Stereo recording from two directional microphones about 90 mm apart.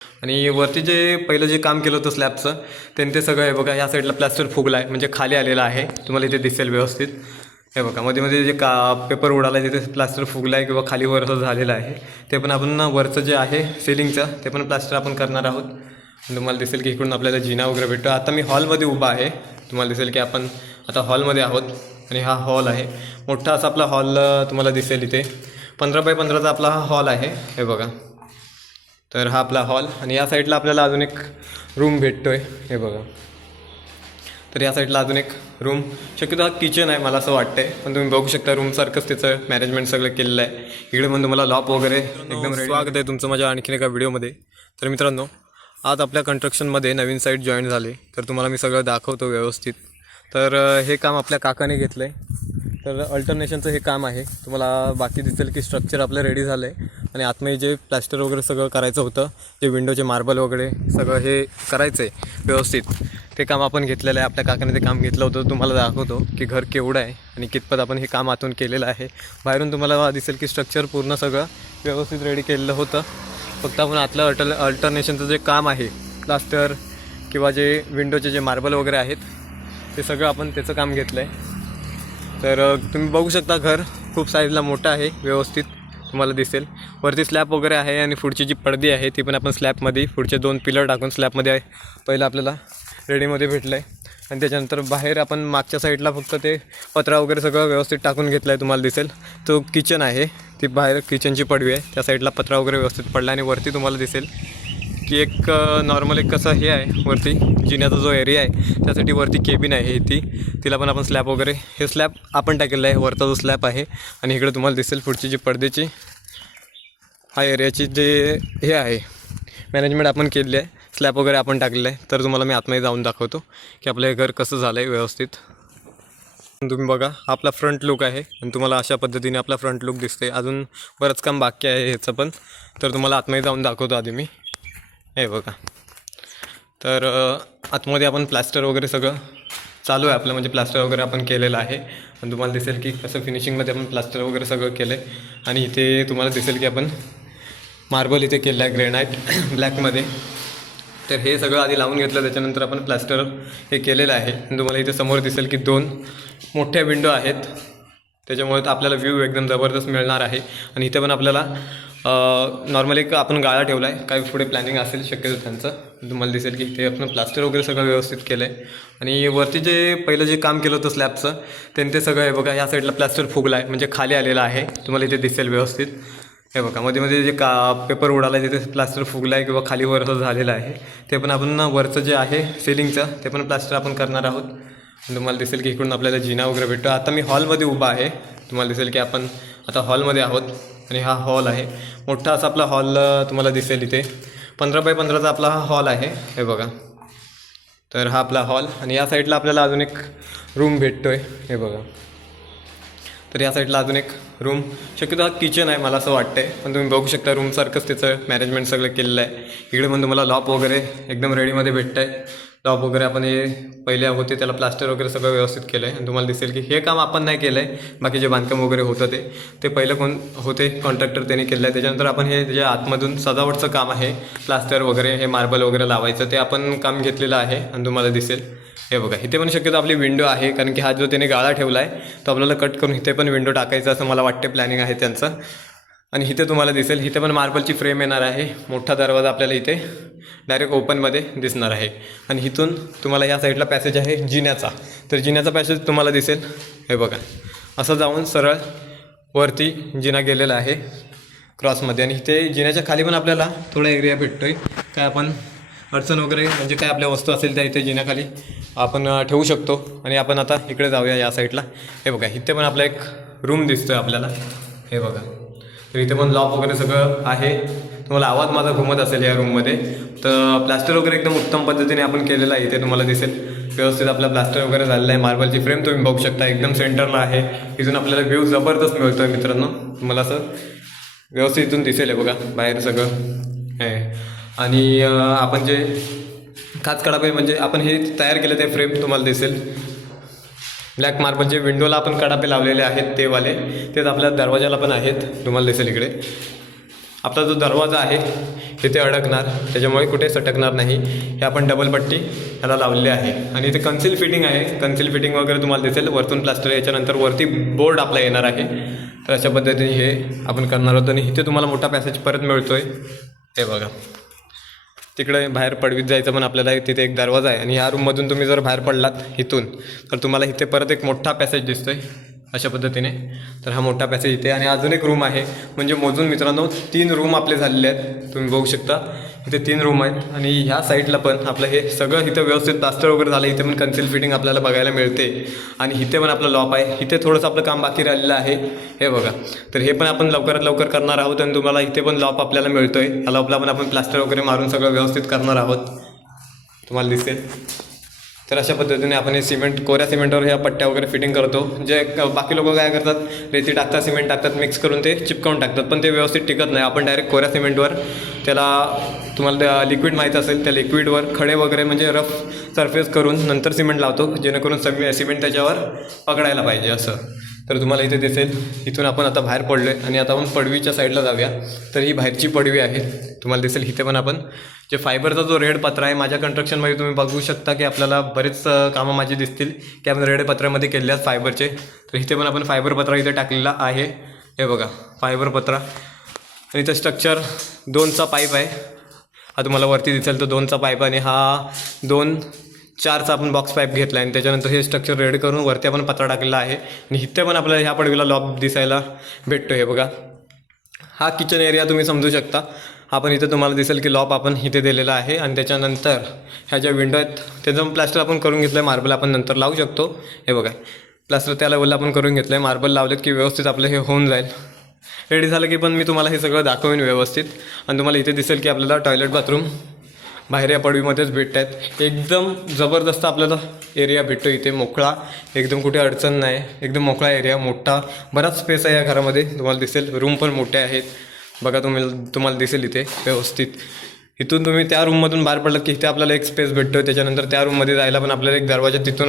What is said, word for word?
आणि वरती जे पहिलं जे काम केलं होतं स्लॅबचं त्यांनी ते सगळं हे बघा या साईडला प्लॅस्टर फुगला आहे, म्हणजे खाली आलेला आहे, तुम्हाला इथे दिसेल व्यवस्थित. हे बघा मध्ये मध्ये जे का पेपर उडाला आहे तिथे प्लास्टर फुगला आहे किंवा खाली वर असं झालेलं आहे, ते पण आपण वरचं जे आहे सिलिंगचं ते पण प्लास्टर आपण करणार आहोत. तुम्हाला दिसेल की इकडून आपल्याला जिना वगैरे भेटतो. आता मी हॉलमध्ये उभा आहे, तुम्हाला दिसेल की आपण आता हॉलमध्ये आहोत आणि हा हॉल आहे. मोठा असा आपला हॉल तुम्हाला दिसेल इथे, पंधरा बाय पंधराचा आपला हा हॉल आहे. हे बघा, तर हा आपला हॉल आणि या साईडला आपल्याला अजून एक रूम भेटतो आहे. हे बघा, तर या साईडला अजून एक रूम, शक्यतो हा किचन आहे मला असं वाटतं आहे, पण तुम्ही बघू शकता रूमसारखंच त्याचं मॅनेजमेंट सगळं केलेलं आहे. इकडे पण तुम्हाला लॉक वगैरे एकदम स्वागत आहे तुमचं माझ्या आणखीन एका व्हिडिओमध्ये. तर मित्रांनो, आज आपल्या कन्स्ट्रक्शनमध्ये नवीन साईट जॉईन झाली, तर तुम्हाला मी सगळं दाखवतो व्यवस्थित. तर हे काम आपल्या काकाने घेतलं आहे, तर अल्टरनेशनचं हे काम आहे. तुम्हाला बाकी दिसेल की स्ट्रक्चर आपलं रेडी झालं आहे आणि आतमध्ये जे प्लॅस्टर वगैरे सगळं करायचं होतं, जे विंडोचे मार्बल वगैरे सगळं हे करायचं आहे व्यवस्थित, ते काम आपण घेतलेलं आहे. आपल्या काकाने ते काम घेतलं होतं. तुम्हाला दाखवतो की घर केवढं आहे आणि कितपत आपण हे काम आतून केलेलं आहे. बाहेरून तुम्हाला दिसेल की स्ट्रक्चर पूर्ण सगळं व्यवस्थित रेडी केलेलं होतं. फक्त आपण आतलं अल्टर अल्टरनेशनचं जे काम आहे, प्लास्टर किंवा जे विंडोचे जे मार्बल वगैरे आहेत ते सगळं आपण त्याचं काम घेतलं आहे. तर तुम्ही बघू शकता घर खूप साईजला मोठं आहे, व्यवस्थित तुम्हाला दिसेल. वरती स्लॅब वगैरे आहे आणि पुढची जी पडदी आहे ती पण आपण स्लॅबमध्ये पुढचे दोन पिलर टाकून स्लॅबमध्ये पहिलं आपल्याला रेडीमध्ये भेटलं आहे. आणि त्याच्यानंतर बाहेर आपण मागच्या साईडला फक्त ते पत्रा वगैरे सगळं व्यवस्थित टाकून घेतलं आहे. तुम्हाला दिसेल तो किचन आहे, ती बाहेर किचनची पडवी आहे, त्या साईडला पत्रा वगैरे व्यवस्थित पडला. आणि वरती तुम्हाला दिसेल की एक नॉर्मल एक कसं हे आहे, वरती जिन्याचा जो एरिया आहे त्यासाठी वरती केबिन आहे ती, तिला पण आपण स्लॅब वगैरे हे स्लॅब आपण टाकेलं आहे, वरचा जो स्लॅब आहे. आणि इकडे तुम्हाला दिसेल पुढची जी पडद्याची हा एरियाची जे हे आहे मॅनेजमेंट आपण केलेली आहे, स्लॅब वगैरे आपण टाकलेलं आहे. तर तुम्हाला मी आतमध्ये जाऊन दाखवतो की आपलं हे घर कसं झालं आहे व्यवस्थित. तुम्ही बघा, आपला फ्रंट लुक आहे आणि तुम्हाला अशा पद्धतीने आपला फ्रंट लुक दिसते. अजून बरंच काम बाकी आहे ह्याचं पण, तर तुम्हाला आतमध्ये जाऊन दाखवतो आधी मी. हे बघा, तर आतमध्ये आपण प्लास्टर वगैरे सगळं चालू आहे आपलं, म्हणजे प्लास्टर वगैरे आपण केलेलं आहे. आणि तुम्हाला दिसेल की कसं फिनिशिंगमध्ये आपण प्लास्टर वगैरे सगळं केलं आहे. आणि इथे तुम्हाला दिसेल की आपण मार्बल इथे केलं आहे ग्रेनाईट ब्लॅकमध्ये. तर हे सगळं आधी लावून घेतलं, त्याच्यानंतर आपण प्लास्टर हे केलेलं आहे. तुम्हाला इथे समोर दिसेल की दोन मोठ्या विंडो आहेत, त्याच्यामुळे आपल्याला व्ह्यू एकदम जबरदस्त मिळणार आहे. आणि इथे पण आपल्याला नॉर्मली एक आपण गाळा ठेवला आहे, काही पुढे प्लॅनिंग असेल शक्यतो त्यांचं. तुम्हाला दिसेल की इथे आपण प्लास्टर वगैरे सगळं व्यवस्थित केलं आहे. आणि वरती जे पहिलं जे काम केलं होतं स्लॅबचं त्यांनी ते सगळं हे बघा या साईडला प्लास्टर फुगला आहे, म्हणजे खाली आलेला आहे, तुम्हाला इथे दिसेल व्यवस्थित. हे बघा मध्ये मध्ये जे का पेपर उडाला आहे तिथे प्लास्टर फुगला आहे किंवा खाली वर असं झालेलं आहे, ते पण आपण वरचं जे आहे सिलिंगचं ते पण प्लास्टर आपण करणार आहोत. तुम्हाला दिसेल की इकडून आपल्याला जिना वगैरे भेटतो. आता मी हॉलमध्ये उभा आहे, तुम्हाला दिसेल की आपण आता हॉलमध्ये आहोत आणि हा हॉल आहे. मोठा असा आपला हॉल तुम्हाला दिसेल इथे, पंधरा बाय पंधराचा आपला हा हॉल आहे. हे बघा, तर हा आपला हॉल आणि या साईडला आपल्याला अजून एक रूम भेटतो आहे. हे बघा, तर या साईडला अजून एक रूम, शक्यतो हा किचन आहे मला असं वाटतं आहे, पण तुम्ही बघू शकता रूमसारखंच त्याचं मॅनेजमेंट सगळं केलेलं आहे. इकडे पण तुम्हाला लॉक वगैरे एकदम रेडीमध्ये भेटतं आहे. लॉक वगैरे आपण हे पहिले होते त्याला प्लास्टर वगैरे सगळं व्यवस्थित केलं आहे. आणि तुम्हाला दिसेल की हे काम आपण नाही केलं आहे, बाकी जे बांधकाम वगैरे होतं ते ते पहिलं कोण होते कॉन्ट्रॅक्टर त्यांनी केलं आहे. त्याच्यानंतर आपण हे जे आतमधून सजावटचं काम आहे, प्लास्टर वगैरे हे मार्बल वगैरे लावायचं, ते आपण काम घेतलेलं आहे. आणि तुम्हाला दिसेल हे बघा, इथे पण शक्यतो आपली विंडो आहे, कारण की हा जो त्याने गाळा ठेवला आहे तो आपल्याला कट करून इथे पण विंडो टाकायचा असं मला वाटते, प्लॅनिंग आहे त्यांचं. आणि इथे तुम्हाला दिसेल इथे पण मार्बलची फ्रेम येणार आहे. मोठा दरवाजा आपल्याला इथे डायरेक्ट ओपनमध्ये दिसणार आहे. आणि इथून तुम्हाला या साईडला पॅसेज आहे जिन्याचा. तर जिन्याचा पॅसेज तुम्हाला दिसेल हे बघा, असं जाऊन सरळ वरती जिना गेलेला आहे क्रॉसमध्ये. आणि इथे जिन्याच्या खाली पण आपल्याला थोडा एरिया भेटतो आहे. काय आपण अडचण वगैरे म्हणजे काय आपल्या वस्तू असेल त्या इथे जिन्याखाली आपण ठेवू शकतो. आणि आपण आता इकडे जाऊया या साईडला. हे बघा इथे पण आपला एक रूम दिसतो आहे आपल्याला. हे बघा, तर इथे पण लॉक वगैरे सगळं आहे. तुम्हाला आवाज माझा घुमत असेल या रूममध्ये. तर प्लास्टर वगैरे एकदम उत्तम पद्धतीने आपण केलेलं आहे. इथे तुम्हाला दिसेल व्यवस्थित आपला प्लास्टर वगैरे झालेला आहे. मार्बलची फ्रेम तुम्ही बघू शकता एकदम सेंटरला आहे. इथून आपल्याला व्ह्यू जबरदस्त मिळतो आहे मित्रांनो. तुम्हाला असं व्यवस्थित इथून दिसेल आहे बघा बाहेर सगळं आहे. आणि आपण जे काच कडापे म्हणजे आपण हे तयार केलं ते फ्रेम तुम्हाला दिसेल. ब्लॅक मार्बल जे विंडोला आपण कडापे लावलेले आहेत ते वाले तेच आपल्या दरवाजाला पण आहेत. तुम्हाला दिसेल इकडे आपला जो दरवाजा आहे तिथे अडकणार, त्याच्यामुळे कुठे सटकणार नाही. हे आपण डबल पट्टी ह्याला लावलेले आहे. आणि इथे कन्सिल फिटिंग आहे. कन्सिल फिटिंग वगैरे तुम्हाला दिसेल. वरतून प्लास्टर याच्यानंतर वरती बोर्ड आपला येणार आहे. तर अशा पद्धतीने हे आपण करणार आहोत. आणि इथे तुम्हाला मोठा पॅसेज परत मिळतो आहे. हे बघा तिकडे बाहेर पडवीत जायचं पण आपल्याला तिथे एक दरवाजा आहे. आणि ह्या रूममधून तुम्ही जर बाहेर पडलात इथून तर तुम्हाला इथे परत एक मोठा पॅसेज दिसतो आहे अशा पद्धतीने. तर हा मोठा पॅसेज इथे. आणि अजून एक रूम आहे. म्हणजे मोजून मित्रांनो तीन रूम आपले झालेले आहेत. तुम्ही बघू शकता इथे तीन रूम आहेत. आणि ह्या साईडला पण आपलं हे सगळं इथं व्यवस्थित प्लास्टर वगैरे झालं. इथे पण कन्सिल फिटिंग आपल्याला बघायला मिळते. आणि इथे पण आपलं लॉक आहे. इथे थोडंसं आपलं काम बाकी राहिलेलं आहे. हे बघा, तर हे पण आपण लवकरात लवकर करणार आहोत. आणि तुम्हाला इथे पण लॉक आपल्याला मिळतो आहे. ह्या लॉकला पण आपण प्लास्टर वगैरे मारून सगळं व्यवस्थित करणार आहोत. तुम्हाला दिसेल. तर अशा पद्धतीने आपण हे सिमेंट कोऱ्या सिमेंटवर ह्या पट्ट्या वगैरे फिटिंग करतो. जे बाकी लोक काय करतात रेती टाकतात सिमेंट टाकतात मिक्स करून ते चिपकावून टाकतात, पण ते व्यवस्थित टिकत नाही. आपण डायरेक्ट कोऱ्या सिमेंटवर त्याला तुम्हाला लिक्विड माहीत असेल त्या लिक्विडवर खडे वगैरे म्हणजे रफ सरफेस करून नंतर सिमेंट लावतो जेणेकरून सगळे सिमेंट त्याच्यावर पकडायला पाहिजे असं. तर तुम्हाला इथे दिसेल इथून आपण आता बाहेर पडलो आहे. आणि आता आपण पडवीच्या साईडला जाऊया. तर ही बाहेरची पडवी आहे. तुम्हाला दिसेल इथे पण आपण जे फायबरचा जो रेड पत्रा आहे माझ्या कन्स्ट्रक्शनमध्ये तुम्ही बघू शकता की आपल्याला बरेच कामं माझी दिसतील की आपण रेड पत्र्यामध्ये केले आहेत फायबरचे. तर इथे पण आपण फायबर पत्रा इथे टाकलेला आहे. हे बघा फायबर पत्रा. आणि इथं स्ट्रक्चर दोनचा पाईप आहे. हा तुम्हाला वरती दिसेल तो दोनचा पाईप. आणि हा दोन चारचा आपण बॉक्स पाईप घेतला आहे. आणि त्याच्यानंतर हे स्ट्रक्चर रेडी करून वरती आपण पत्रा टाकलेला आहे. आणि इथे पण आपल्याला ह्या पडवीला लॉक दिसायला भेटतो. हे बघा हा किचन एरिया तुम्ही समजू शकता. आपण इथे तुम्हाला दिसेल की लॉक आपण इथे दिलेला आहे. आणि त्याच्यानंतर ह्या ज्या विंडो आहेत त्याचं प्लास्टर आपण करून घेतलं आहे. मार्बल आपण नंतर लावू शकतो. हे बघा प्लास्टर त्या लेवलला आपण करून घेतलं आहे. मार्बल लावलेत की व्यवस्थित आपलं हे होऊन जाईल. रेडी झालं की पण मी तुम्हाला हे सगळं दाखवेन व्यवस्थित. आणि तुम्हाला इथे दिसेल की आपल्याला टॉयलेट बाथरूम बाहेर या पडवीमध्येच भेटत आहेत. एकदम जबरदस्त आपल्याला एरिया भेटतो इथे मोकळा. एकदम कुठे अडचण नाही. एकदम मोकळा एरिया मोठा बराच स्पेस आहे या घरामध्ये. तुम्हाला दिसेल रूम पण मोठे आहेत. बघा तुम्ही तुम्हाला दिसेल इथे व्यवस्थित. इथून तुम्ही त्या रूममधून बाहेर पडलात की इथे आपल्याला एक स्पेस भेटतो. त्याच्यानंतर त्या रूममध्ये जायला पण आपल्याला एक दरवाजा तिथून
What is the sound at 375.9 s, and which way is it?
A man's voice, 25° left (ahead or behind).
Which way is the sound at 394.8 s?
55° left (ahead or behind).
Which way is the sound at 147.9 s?
60° left (ahead or behind).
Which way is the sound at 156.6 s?
10° left (ahead or behind).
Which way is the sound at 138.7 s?
30° left (ahead or behind).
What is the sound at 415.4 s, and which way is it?
A man's voice, 25° left (ahead or behind).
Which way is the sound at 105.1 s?
10° right (ahead or behind).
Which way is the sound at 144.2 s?
20° left (ahead or behind).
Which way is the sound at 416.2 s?
30° left (ahead or behind).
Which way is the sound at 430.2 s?
20° left (ahead or behind).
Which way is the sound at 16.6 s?
20° left (ahead or behind).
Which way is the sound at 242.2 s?
30° left (ahead or behind).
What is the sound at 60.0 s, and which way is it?
Speech, 45° right (ahead or behind).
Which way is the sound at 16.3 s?
10° left (ahead or behind).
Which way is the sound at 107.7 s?
20° left (ahead or behind).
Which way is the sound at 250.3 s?
40° left (ahead or behind).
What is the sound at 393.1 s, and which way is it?
A man's voice, 30° left (ahead or behind).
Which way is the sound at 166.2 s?
30° left (ahead or behind).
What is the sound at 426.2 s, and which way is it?
A man's voice, 35° left (ahead or behind).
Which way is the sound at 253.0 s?
20° left (ahead or behind).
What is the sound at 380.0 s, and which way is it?
A man's voice, 25° left (ahead or behind).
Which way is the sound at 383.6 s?
15° right (ahead or behind).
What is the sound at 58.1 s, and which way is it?
A man's voice, 90° right.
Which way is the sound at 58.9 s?
65° right (ahead or behind).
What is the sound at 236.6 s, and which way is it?
A man's voice, 25° left (ahead or behind).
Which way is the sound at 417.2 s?
25° left (ahead or behind).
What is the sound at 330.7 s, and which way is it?
A man's voice, 40° left (ahead or behind).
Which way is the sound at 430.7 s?
35° left (ahead or behind).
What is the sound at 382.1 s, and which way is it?
A man's voice, 10° left (ahead or behind).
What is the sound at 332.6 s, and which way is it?
A man's voice, 30° left (ahead or behind).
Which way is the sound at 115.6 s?
20° left (ahead or behind).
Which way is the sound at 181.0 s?
35° left (ahead or behind).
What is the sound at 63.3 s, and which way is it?
Speech, 10° left (ahead or behind).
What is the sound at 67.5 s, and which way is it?
Speech, 30° left (ahead or behind).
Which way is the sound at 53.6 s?
45° right (ahead or behind).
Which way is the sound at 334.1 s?
30° left (ahead or behind).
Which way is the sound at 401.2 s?
40° left (ahead or behind).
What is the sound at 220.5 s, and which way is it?
A man's voice, 25° left (ahead or behind).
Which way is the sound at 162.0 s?
10° left (ahead or behind).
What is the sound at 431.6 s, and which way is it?
Speech, 20° left (ahead or behind).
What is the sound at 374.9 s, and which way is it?
A man's voice, 10° left (ahead or behind).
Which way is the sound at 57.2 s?
65° right (ahead or behind).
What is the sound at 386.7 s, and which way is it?
A man's voice, 25° left (ahead or behind).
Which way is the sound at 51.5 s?
45° right (ahead or behind).